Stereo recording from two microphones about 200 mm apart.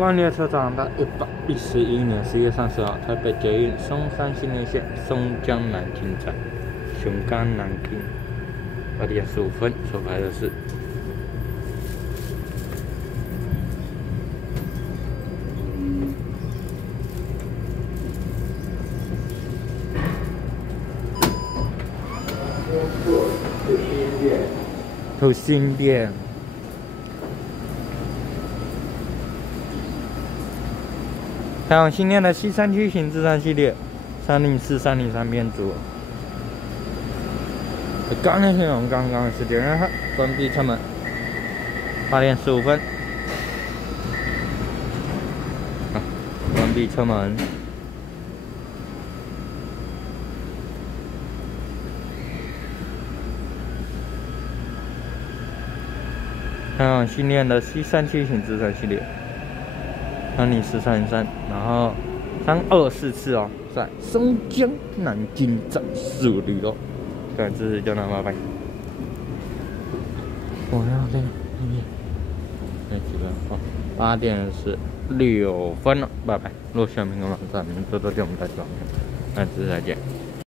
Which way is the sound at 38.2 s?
20° right (ahead or behind).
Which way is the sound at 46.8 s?
Centre (ahead or behind).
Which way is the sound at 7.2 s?
5° left (ahead or behind).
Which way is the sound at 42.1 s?
Centre (ahead or behind).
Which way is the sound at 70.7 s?
15° right (ahead or behind).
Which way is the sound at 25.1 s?
15° right (ahead or behind).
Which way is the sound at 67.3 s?
10° right (ahead or behind).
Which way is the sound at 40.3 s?
30° right (ahead or behind).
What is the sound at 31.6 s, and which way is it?
Speech, 5° right (ahead or behind).